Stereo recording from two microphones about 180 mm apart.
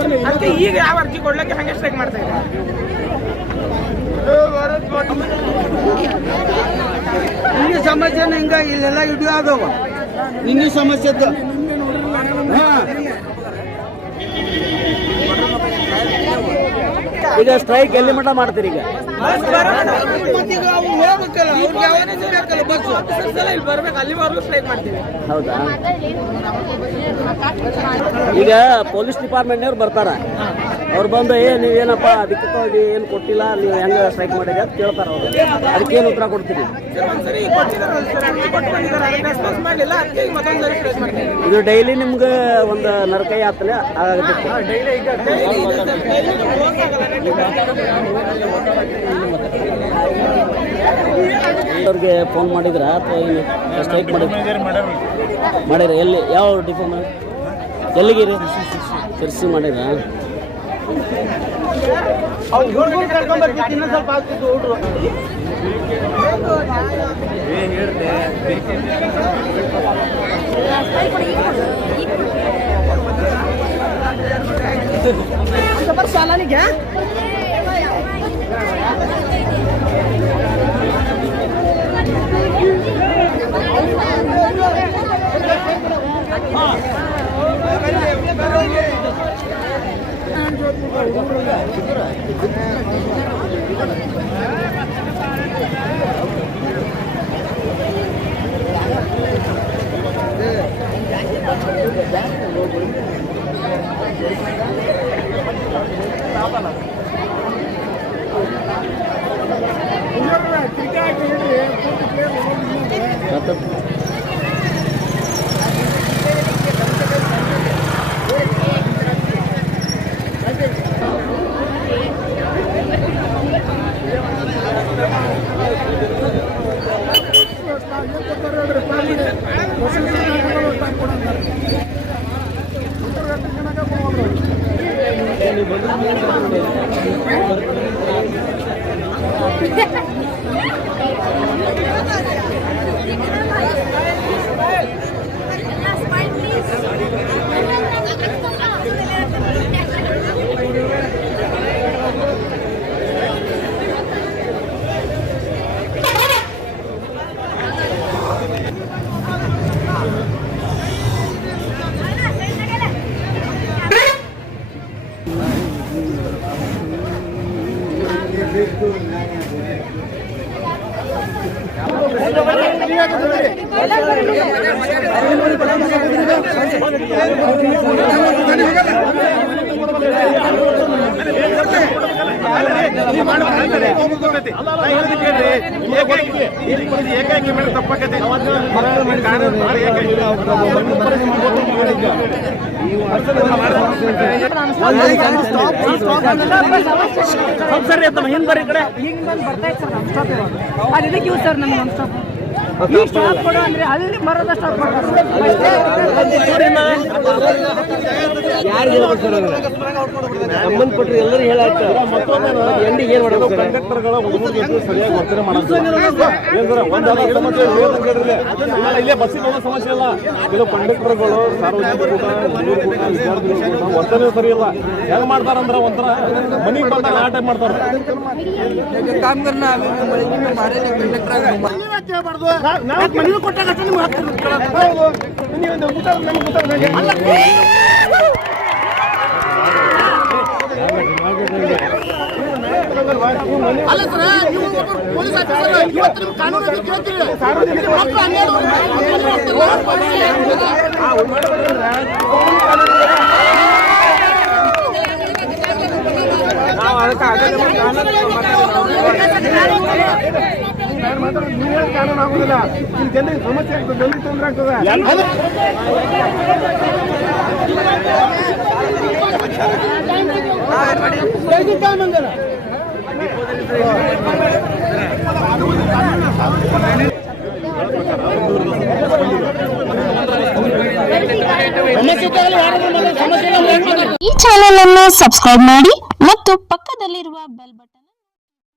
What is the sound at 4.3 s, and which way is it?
Vehicle, centre (ahead or behind).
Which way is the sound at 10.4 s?
30° right (ahead or behind).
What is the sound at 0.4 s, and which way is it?
A woman's voice, 5° right (ahead or behind).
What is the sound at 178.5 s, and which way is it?
Chatter, 60° right (ahead or behind).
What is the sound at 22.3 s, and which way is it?
Chatter, 60° right (ahead or behind).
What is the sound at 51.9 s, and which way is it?
Speech, 25° right (ahead or behind).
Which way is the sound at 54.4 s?
Centre (ahead or behind).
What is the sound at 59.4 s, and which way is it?
Speech, 25° right (ahead or behind).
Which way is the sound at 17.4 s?
10° right (ahead or behind).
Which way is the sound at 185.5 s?
5° right (ahead or behind).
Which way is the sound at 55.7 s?
30° right (ahead or behind).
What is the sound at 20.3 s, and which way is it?
Speech, 45° right (ahead or behind).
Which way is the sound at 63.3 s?
5° right (ahead or behind).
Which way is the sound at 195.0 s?
15° left (ahead or behind).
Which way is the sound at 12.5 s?
65° right (ahead or behind).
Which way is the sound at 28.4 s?
10° right (ahead or behind).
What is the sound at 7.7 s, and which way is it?
A man's voice, centre (ahead or behind).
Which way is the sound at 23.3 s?
20° right (ahead or behind).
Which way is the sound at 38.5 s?
15° right (ahead or behind).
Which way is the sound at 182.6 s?
Centre (ahead or behind).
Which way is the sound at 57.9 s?
30° right (ahead or behind).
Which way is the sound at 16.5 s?
55° left (ahead or behind).